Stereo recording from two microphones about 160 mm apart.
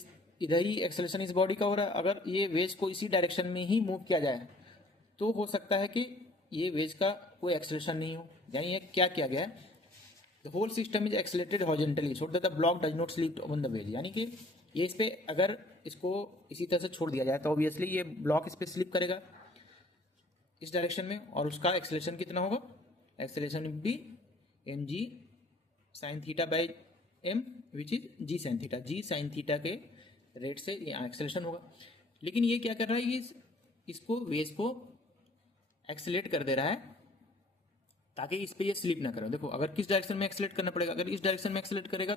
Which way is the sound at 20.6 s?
40° left (ahead or behind).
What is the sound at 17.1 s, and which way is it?
A man's voice, 15° left (ahead or behind).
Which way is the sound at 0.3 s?
30° left (ahead or behind).